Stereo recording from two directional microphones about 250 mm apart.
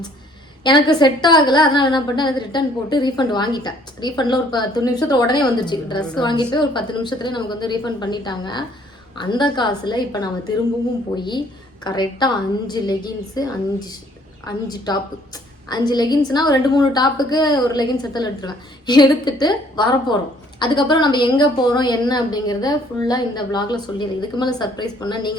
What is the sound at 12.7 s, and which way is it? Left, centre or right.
A woman's voice, centre.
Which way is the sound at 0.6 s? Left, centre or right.
Centre.